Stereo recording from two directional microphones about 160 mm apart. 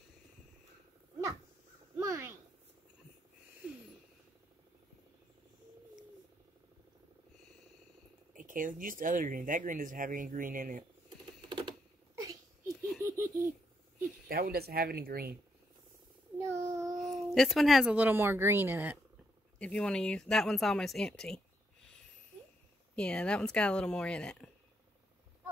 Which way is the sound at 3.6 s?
10° right (ahead or behind).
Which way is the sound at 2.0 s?
15° right (ahead or behind).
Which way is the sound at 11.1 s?
30° right (ahead or behind).